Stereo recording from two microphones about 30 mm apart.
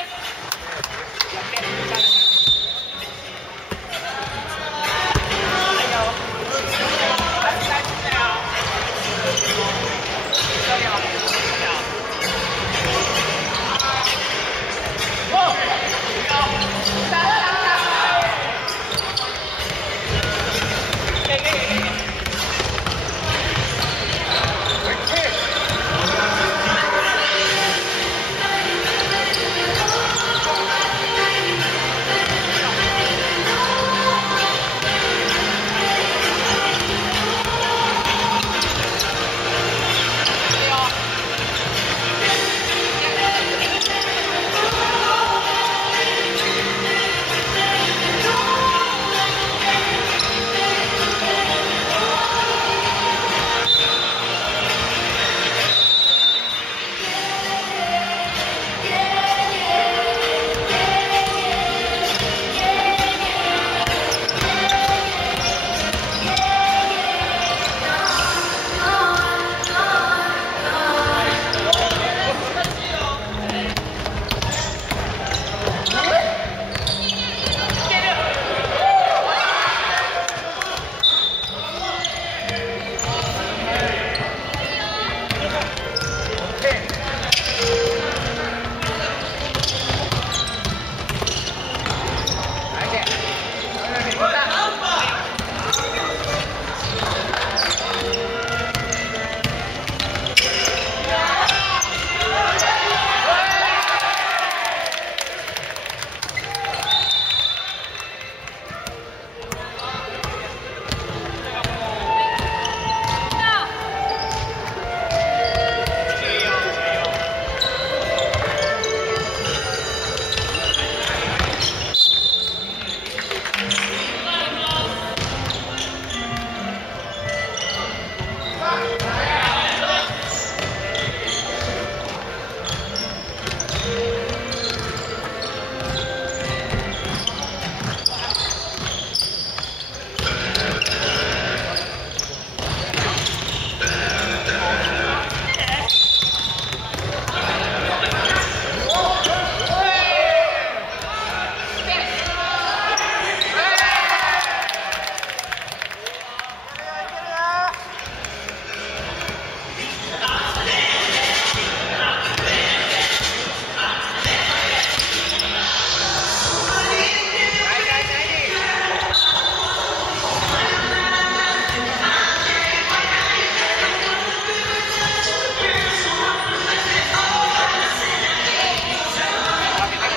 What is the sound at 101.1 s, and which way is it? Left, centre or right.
Basketball bounce, centre.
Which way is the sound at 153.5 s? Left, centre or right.
Right.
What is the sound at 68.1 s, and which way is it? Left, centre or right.
Music, right.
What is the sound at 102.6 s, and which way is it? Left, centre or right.
Basketball bounce, centre.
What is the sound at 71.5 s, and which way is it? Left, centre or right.
Basketball bounce, centre.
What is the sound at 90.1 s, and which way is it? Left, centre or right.
Basketball bounce, centre.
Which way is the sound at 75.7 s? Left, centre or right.
Right.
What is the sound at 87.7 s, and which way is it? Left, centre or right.
Music, centre.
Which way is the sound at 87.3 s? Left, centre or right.
Centre.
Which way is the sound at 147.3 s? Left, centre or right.
Centre.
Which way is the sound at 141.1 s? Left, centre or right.
Centre.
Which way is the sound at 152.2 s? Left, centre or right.
Right.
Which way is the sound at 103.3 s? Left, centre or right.
Right.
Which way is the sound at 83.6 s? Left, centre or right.
Right.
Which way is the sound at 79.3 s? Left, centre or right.
Right.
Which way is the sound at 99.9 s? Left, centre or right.
Centre.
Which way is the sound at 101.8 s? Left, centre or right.
Centre.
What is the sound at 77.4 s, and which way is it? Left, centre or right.
Basketball bounce, right.